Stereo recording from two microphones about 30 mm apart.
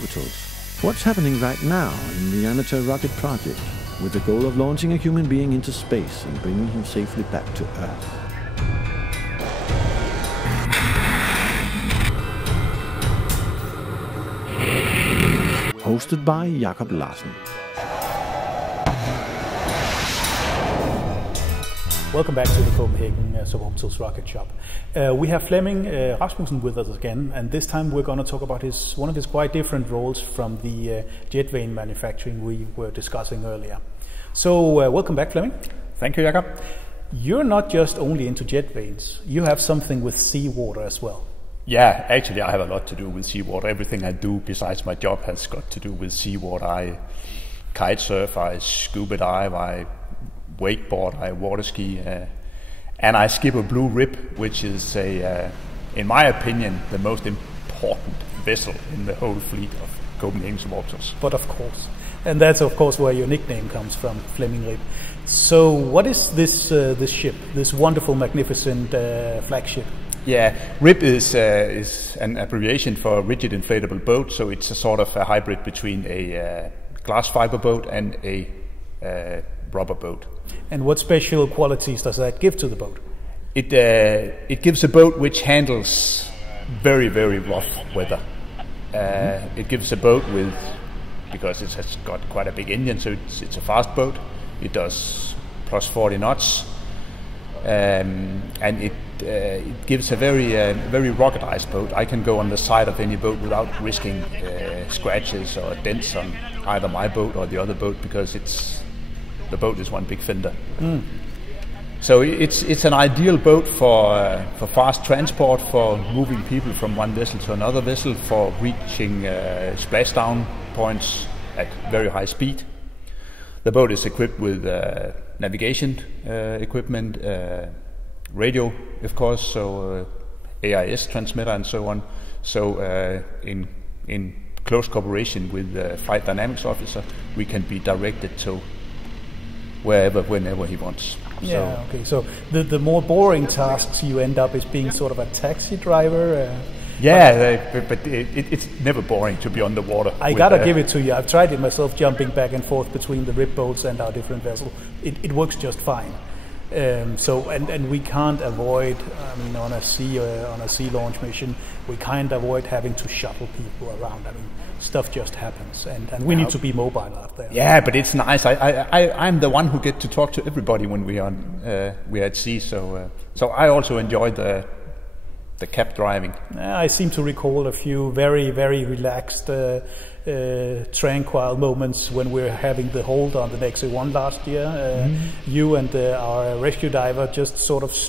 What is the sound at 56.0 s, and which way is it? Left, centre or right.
A man's voice, left.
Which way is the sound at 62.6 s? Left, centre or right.
Right.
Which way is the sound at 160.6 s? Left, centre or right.
Right.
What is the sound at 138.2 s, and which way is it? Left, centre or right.
A man's voice, left.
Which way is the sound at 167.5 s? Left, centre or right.
Left.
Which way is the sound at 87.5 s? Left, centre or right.
Left.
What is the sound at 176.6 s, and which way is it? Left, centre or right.
Speech, right.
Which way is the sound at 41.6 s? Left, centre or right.
Left.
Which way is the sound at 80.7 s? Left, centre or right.
Right.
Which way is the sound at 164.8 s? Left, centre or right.
Right.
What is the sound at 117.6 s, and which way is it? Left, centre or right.
Speech, left.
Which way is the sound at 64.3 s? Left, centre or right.
Right.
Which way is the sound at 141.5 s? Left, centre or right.
Right.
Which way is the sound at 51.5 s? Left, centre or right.
Left.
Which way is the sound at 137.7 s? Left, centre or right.
Left.